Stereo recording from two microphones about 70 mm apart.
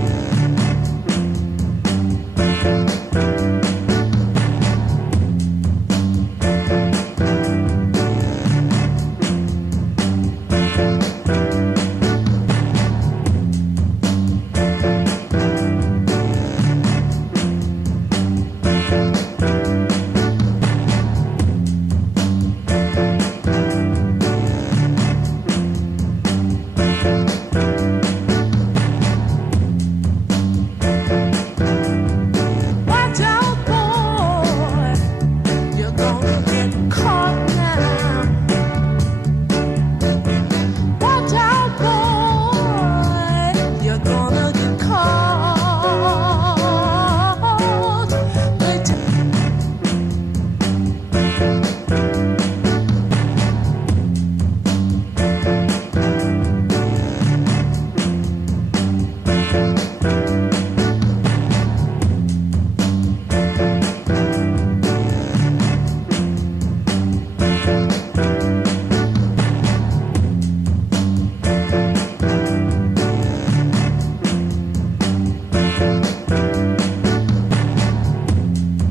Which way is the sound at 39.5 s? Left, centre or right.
Left.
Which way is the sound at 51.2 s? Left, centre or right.
Left.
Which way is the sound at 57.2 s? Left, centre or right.
Left.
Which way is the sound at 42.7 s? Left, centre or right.
Left.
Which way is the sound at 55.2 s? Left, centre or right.
Left.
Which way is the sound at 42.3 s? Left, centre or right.
Left.